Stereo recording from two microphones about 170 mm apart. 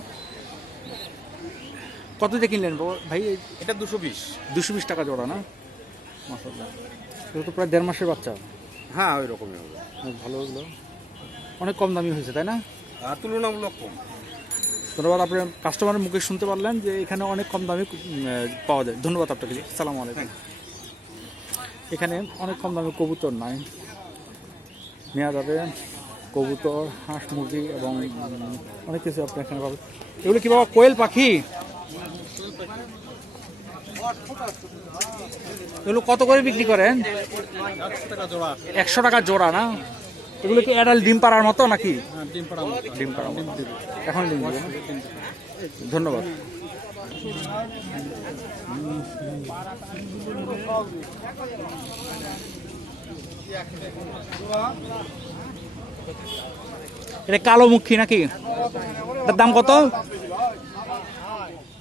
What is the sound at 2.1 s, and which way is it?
Speech, centre (ahead or behind).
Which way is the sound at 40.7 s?
30° left (ahead or behind).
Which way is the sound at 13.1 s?
15° right (ahead or behind).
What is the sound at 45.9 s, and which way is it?
A man's voice, 25° left (ahead or behind).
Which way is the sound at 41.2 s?
15° left (ahead or behind).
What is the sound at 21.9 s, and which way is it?
A man's voice, centre (ahead or behind).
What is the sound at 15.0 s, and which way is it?
Speech, centre (ahead or behind).